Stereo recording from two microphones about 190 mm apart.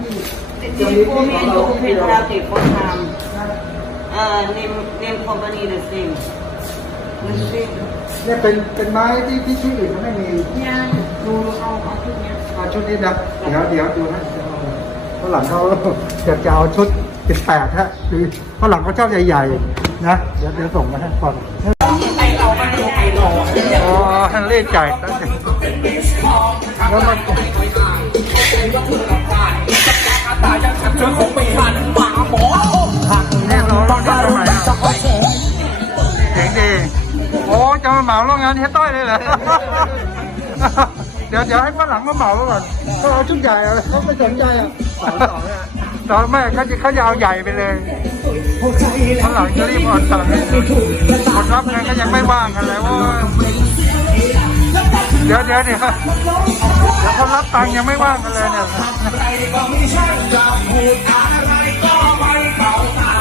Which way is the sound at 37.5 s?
10° right (ahead or behind).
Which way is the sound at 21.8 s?
Centre (ahead or behind).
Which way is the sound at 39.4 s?
15° right (ahead or behind).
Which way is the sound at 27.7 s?
25° left (ahead or behind).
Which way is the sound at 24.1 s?
5° right (ahead or behind).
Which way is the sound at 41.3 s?
Centre (ahead or behind).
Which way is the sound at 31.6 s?
15° right (ahead or behind).